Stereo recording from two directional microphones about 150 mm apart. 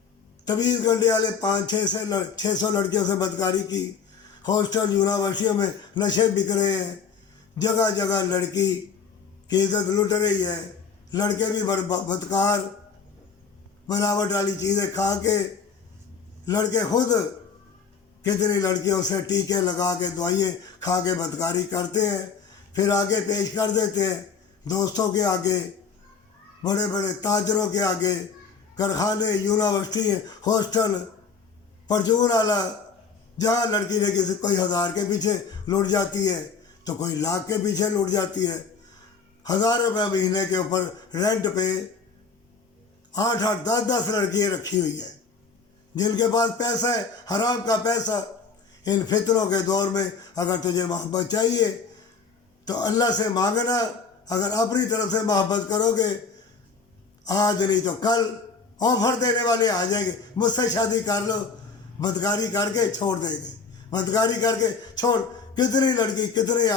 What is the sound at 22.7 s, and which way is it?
A man's voice, 25° left (ahead or behind).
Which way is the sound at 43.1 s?
25° left (ahead or behind).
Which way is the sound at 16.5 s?
25° left (ahead or behind).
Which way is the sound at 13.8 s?
25° left (ahead or behind).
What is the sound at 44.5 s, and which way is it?
A man's voice, 25° left (ahead or behind).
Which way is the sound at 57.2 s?
25° left (ahead or behind).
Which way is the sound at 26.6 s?
25° left (ahead or behind).